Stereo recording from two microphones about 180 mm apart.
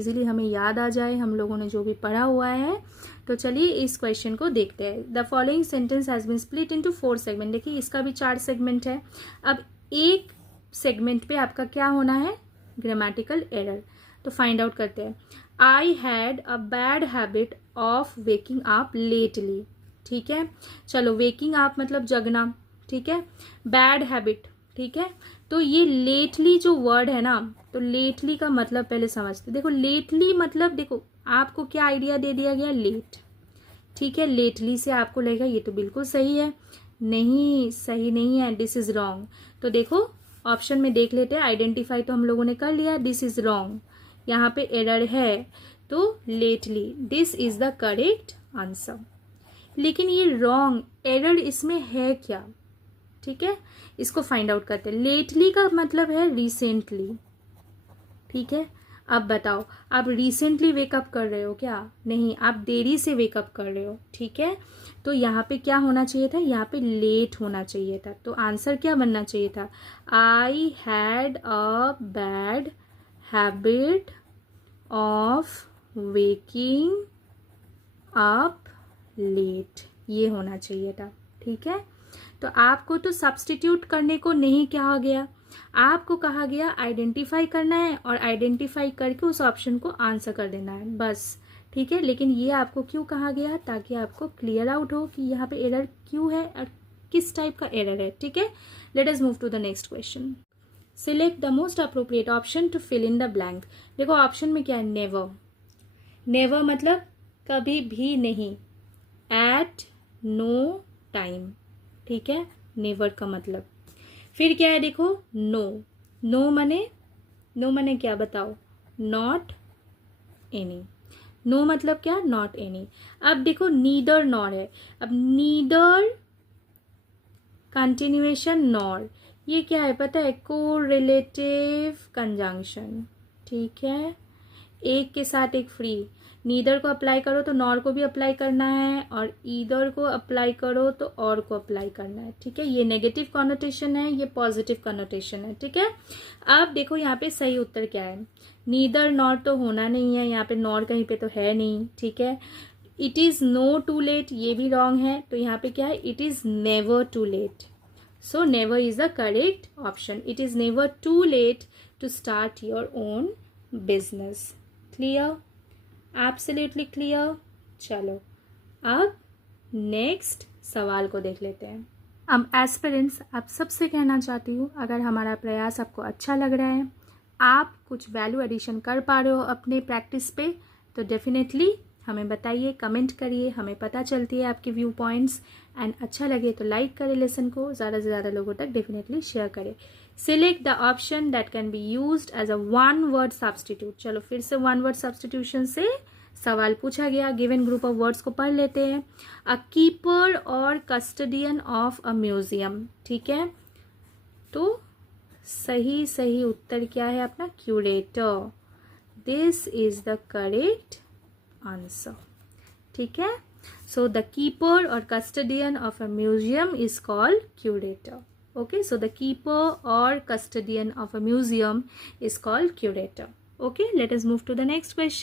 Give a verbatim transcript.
Easily हमें याद आ जाए हम लोगों ने जो भी पढ़ा हुआ है। तो चलिए इस क्वेश्चन को देखते हैं। The following sentence has been split into four segment. देखिए इसका भी चार सेगमेंट है। अब एक सेगमेंट पे आपका क्या होना है, ग्रामेटिकल एरर। तो फाइंड आउट करते हैं। I had a bad habit of waking up lately. ठीक है, चलो वेकिंग अप मतलब जगना, ठीक है, बैड हैबिट, ठीक है। तो ये लेटली जो वर्ड है ना, तो लेटली का मतलब पहले समझते। देखो लेटली मतलब, देखो आपको क्या आइडिया दे दिया गया, लेट, ठीक है। लेटली से आपको लगेगा ये तो बिल्कुल सही है, नहीं सही नहीं है, दिस इज रॉन्ग। तो देखो ऑप्शन में देख लेते हैं, आइडेंटिफाई तो हम लोगों ने कर लिया, दिस इज रॉन्ग, यहाँ पे एरर है, तो lately this is the correct answer. लेकिन ये रॉन्ग, एरर इसमें है क्या, ठीक है, इसको फाइंड आउट करते हैं। लेटली का मतलब है रिसेंटली, ठीक है। अब बताओ आप रिसेंटली वेकअप कर रहे हो क्या, नहीं, आप देरी से वेकअप कर रहे हो, ठीक है। तो यहाँ पे क्या होना चाहिए था, यहाँ पे लेट होना चाहिए था। तो आंसर क्या बनना चाहिए था, I had a bad habit of waking up late, ये होना चाहिए था, ठीक है। तो आपको तो सब्स्टिट्यूट करने को नहीं कहा गया, आपको कहा गया आइडेंटिफाई करना है और आइडेंटिफाई करके उस ऑप्शन को आंसर कर देना है, बस, ठीक है। लेकिन ये आपको क्यों कहा गया, ताकि आपको क्लियर आउट हो कि यहाँ पे एरर क्यों है और किस टाइप का एरर है, ठीक है। Let us move to the next question. Select the most appropriate option to fill in the blank. देखो ऑप्शन में क्या है, नेवर, नेवर मतलब कभी भी नहीं, एट नो टाइम, ठीक है, नेवर का मतलब। फिर क्या है, देखो नो, नो मने, नो मने क्या बताओ, नॉट एनी, नो मतलब क्या, नॉट एनी। अब देखो नीदर नॉर है, अब नीदर कंटिन्यूएशन नॉर, ये क्या है पता है, कोरिलेटिव कंजंक्शन, ठीक है, एक के साथ एक फ्री। नीदर को अप्लाई करो तो नॉर को भी अप्लाई करना है, और ईदर को अप्लाई करो तो और को अप्लाई करना है, ठीक है। ये नेगेटिव कॉनोटेशन है, ये पॉजिटिव कॉनोटेशन है, ठीक है। अब देखो यहाँ पे सही उत्तर क्या है, नीदर नॉर तो होना नहीं है, यहाँ पे नॉर कहीं पे तो है नहीं, ठीक है। It is no to late, ये भी रॉन्ग है, तो यहाँ पे क्या है, it is never to late. So never is the correct option, it is never to late to start your own business. Clear, absolutely clear. चलो अब नेक्स्ट सवाल को देख लेते हैं। अब एस्पिरेंट्स आप सबसे कहना चाहती हूँ, अगर हमारा प्रयास आपको अच्छा लग रहा है, आप कुछ वैल्यू एडिशन कर पा रहे हो अपने प्रैक्टिस पे, तो डेफिनेटली हमें बताइए, कमेंट करिए, हमें पता चलती है आपके व्यू पॉइंट्स। एंड अच्छा लगे तो लाइक करें लेसन को, ज़्यादा से ज़्यादा लोगों तक डेफिनेटली शेयर करें। Select the option that can be used as a one word substitute. चलो फिर से वन वर्ड सब्स्टिट्यूशन से सवाल पूछा गया, गिवन ग्रुप ऑफ वर्ड्स को पढ़ लेते हैं। अ कीपर और कस्टडियन ऑफ अ म्यूजियम, ठीक है। तो सही सही उत्तर क्या है अपना, curator, this is the correct answer, ठीक है। सो द कीपर और custodian of a museum is called curator. Okay, so the keeper or custodian of a museum is called curator. Okay, let us move to the next question.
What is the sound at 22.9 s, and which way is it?
Speech, 25° left (ahead or behind).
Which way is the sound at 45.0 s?
25° left (ahead or behind).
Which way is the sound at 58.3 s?
20° left (ahead or behind).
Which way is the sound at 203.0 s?
25° left (ahead or behind).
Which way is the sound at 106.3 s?
40° left (ahead or behind).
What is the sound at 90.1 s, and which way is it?
Speech, 25° left (ahead or behind).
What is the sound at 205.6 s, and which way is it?
Speech, 25° left (ahead or behind).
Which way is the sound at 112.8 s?
30° left (ahead or behind).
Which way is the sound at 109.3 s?
30° left (ahead or behind).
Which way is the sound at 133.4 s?
25° left (ahead or behind).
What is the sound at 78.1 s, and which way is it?
Speech, 20° left (ahead or behind).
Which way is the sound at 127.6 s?
25° left (ahead or behind).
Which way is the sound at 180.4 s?
25° left (ahead or behind).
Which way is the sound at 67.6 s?
25° left (ahead or behind).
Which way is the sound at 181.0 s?
20° left (ahead or behind).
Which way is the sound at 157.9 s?
25° left (ahead or behind).